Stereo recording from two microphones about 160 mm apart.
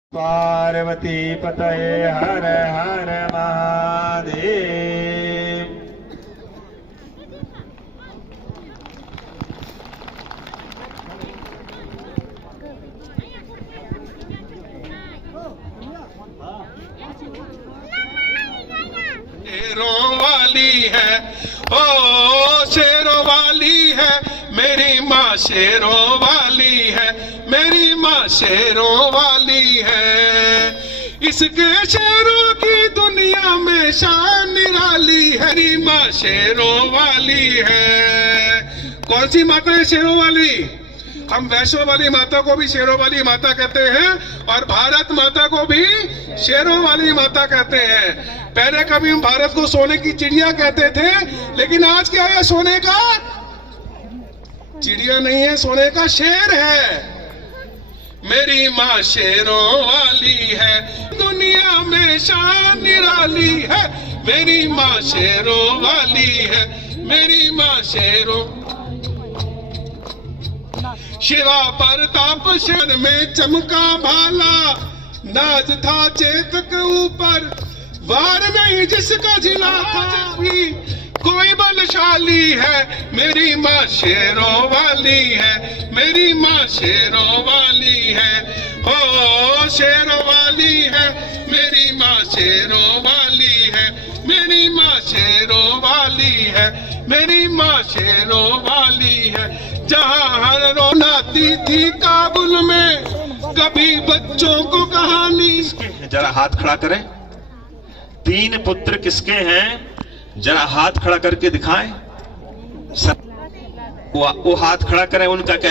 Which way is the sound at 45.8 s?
90° left.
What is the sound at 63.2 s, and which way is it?
Speech, 60° left (ahead or behind).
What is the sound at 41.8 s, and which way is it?
A man's voice, 90° left.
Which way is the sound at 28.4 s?
40° left (ahead or behind).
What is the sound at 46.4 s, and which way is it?
A man's voice, 90° left.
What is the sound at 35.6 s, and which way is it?
Music, 85° left.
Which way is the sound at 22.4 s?
45° left (ahead or behind).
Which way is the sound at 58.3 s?
35° right (ahead or behind).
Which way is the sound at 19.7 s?
65° left (ahead or behind).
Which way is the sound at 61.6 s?
65° left (ahead or behind).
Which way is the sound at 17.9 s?
90° left.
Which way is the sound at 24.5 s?
50° left (ahead or behind).